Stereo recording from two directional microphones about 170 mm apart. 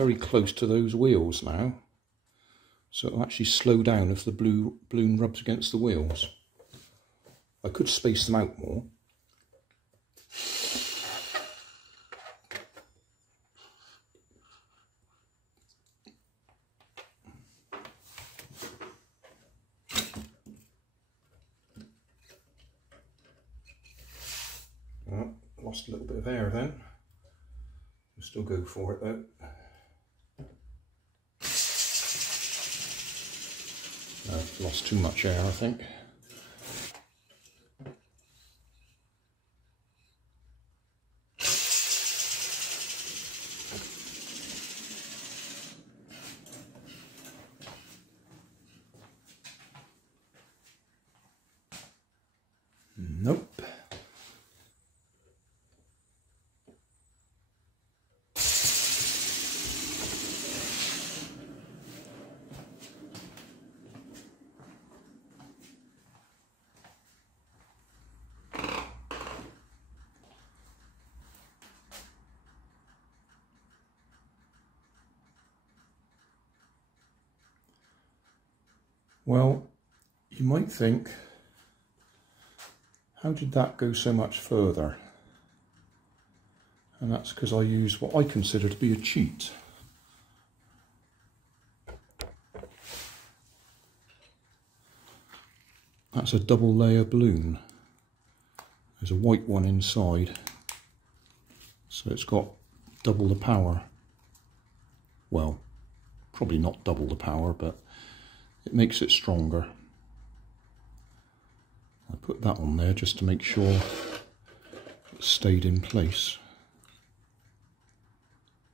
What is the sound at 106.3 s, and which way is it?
Speech, 35° right (ahead or behind).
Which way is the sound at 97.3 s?
30° right (ahead or behind).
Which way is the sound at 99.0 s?
35° right (ahead or behind).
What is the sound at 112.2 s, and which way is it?
Speech, 35° right (ahead or behind).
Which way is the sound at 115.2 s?
35° right (ahead or behind).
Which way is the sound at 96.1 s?
35° right (ahead or behind).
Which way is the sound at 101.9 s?
35° right (ahead or behind).